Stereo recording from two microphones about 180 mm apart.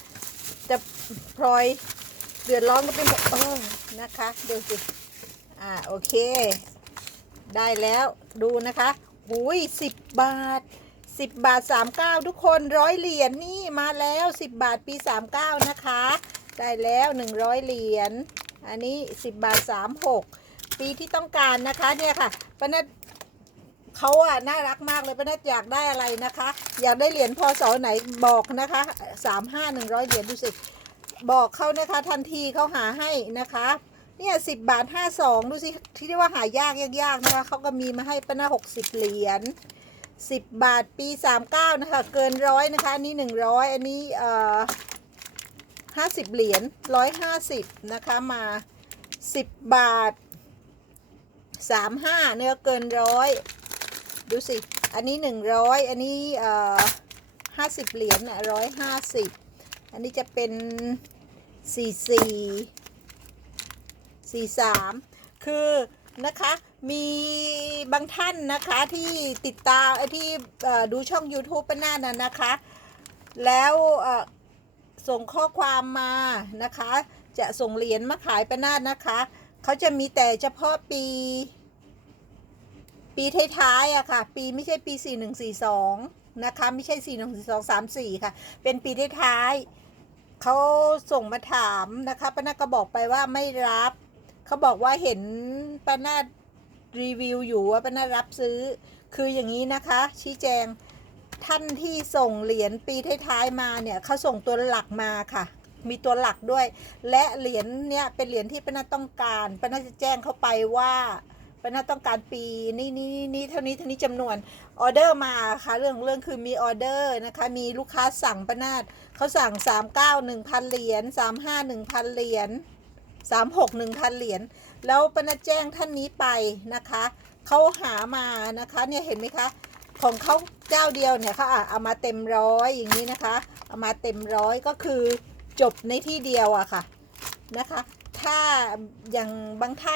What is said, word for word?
จะพลอยเดือดร้อนก็เป็นแบบเออนะคะดูสิอ่าโอเคได้แล้วดูนะคะหุยสิบบาทสิบบาทสามเก้าทุกคนร้อยเหรียญ นี่มาแล้วสิบบาทปีสามเก้านะคะได้แล้วหนึ่งร้อยเหรียญอันนี้สิบบาทสามหกปีที่ต้องการนะคะเนี่ยค่ะป้านัทเขาอะน่ารักมากเลยป้านัทอยากได้อะไรนะคะอยากได้เหรียญพศไหนบอกนะคะสามห้าหนึ่งร้อยเหรียญดูสิบอกเขานะคะทันทีเขาหาให้นะคะเนี่ยสิบบาทห้าสองดูสิที่เรียกว่าหายากยากๆนะคะเขาก็มีมาให้ป้านัทหกสิบเหรียญสิบบาทปีสามเก้านะคะเกินร้อยนะคะอันนี้หนึ่งร้อยอันนี้เอ่อห้าสิบเหรียญร้อยห้าสิบนะคะมาสิบบาทสามห้าเนื้อเกินร้อยดูสิอันนี้หนึ่งร้อยอันนี้เอ่อห้าสิบเหรียญน่ะร้อยห้าสิบอันนี้จะเป็นสี่สี่สี่สามคือนะคะมีบางท่านนะคะที่ติดตามที่ดูช่อง ยูทูบ ป้านัทน่ะนะคะแล้วส่งข้อความมานะคะจะส่งเหรียญมาขายป้านัทนะคะเขาจะมีแต่เฉพาะปีปีท้ายๆอะค่ะปีไม่ใช่ปีสี่หนึ่งสี่สองนะคะไม่ใช่สี่หนึ่งสี่สองสามสี่ค่ะเป็นปีท้ายๆเขาส่งมาถามนะคะป้านัทก็บอกไปว่าไม่รับเขาบอกว่าเห็นป้านัทรีวิวอยู่ว่าป้านัทรับซื้อคืออย่างนี้นะคะชี้แจงท่านที่ส่งเหรียญปีท้ายๆมาเนี่ยเขาส่งตัวหลักมาค่ะมีตัวหลักด้วยและเหรียญเนี่ยเป็นเหรียญที่ป้านัทต้องการป้านัทจะแจ้งเข้าไปว่าป้านัทต้องการปีนี้นี้นี้เท่านี้เท่านี้จำนวนออเดอร์มาค่ะเรื่องเรื่องคือมีออเดอร์นะคะมีลูกค้าสั่งป้านัทเขาสั่งสามเก้า หนึ่งพันเหรียญสามห้า หนึ่งพันเหรียญสามหก หนึ่งพันเหรียญแล้วป้านัทแจ้งท่านนี้ไปนะคะเขาหามานะคะเนี่ยเห็นไหมคะของเขาเจ้าเดียวเนี่ยค่ะเอามาเต็มร้อยอย่างนี้นะคะเอามาเต็มร้อยก็คือจบในที่เดียวอะค่ะนะคะถ้าอย่างบางท่าน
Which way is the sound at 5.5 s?
20° left (ahead or behind).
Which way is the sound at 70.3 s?
20° left (ahead or behind).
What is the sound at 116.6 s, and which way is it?
Speech, 20° left (ahead or behind).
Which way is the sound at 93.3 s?
20° left (ahead or behind).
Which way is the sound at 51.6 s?
20° left (ahead or behind).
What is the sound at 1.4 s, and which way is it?
Speech, 20° left (ahead or behind).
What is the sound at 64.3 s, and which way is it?
Speech, 20° left (ahead or behind).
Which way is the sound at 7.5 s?
25° left (ahead or behind).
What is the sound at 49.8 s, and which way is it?
Speech, 15° left (ahead or behind).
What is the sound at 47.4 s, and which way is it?
Speech, 20° left (ahead or behind).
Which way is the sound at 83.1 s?
25° left (ahead or behind).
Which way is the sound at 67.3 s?
15° left (ahead or behind).